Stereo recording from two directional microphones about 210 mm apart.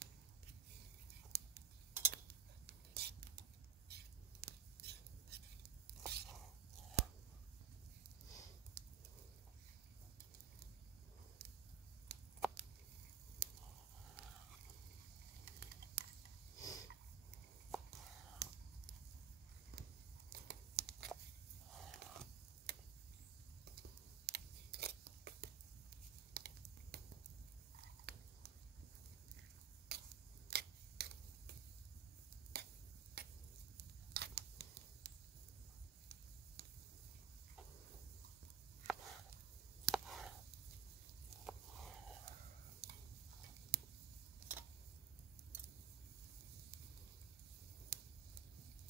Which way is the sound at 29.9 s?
50° right (ahead or behind).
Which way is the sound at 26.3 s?
50° right (ahead or behind).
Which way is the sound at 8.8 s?
50° right (ahead or behind).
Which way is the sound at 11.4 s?
50° right (ahead or behind).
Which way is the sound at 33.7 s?
50° right (ahead or behind).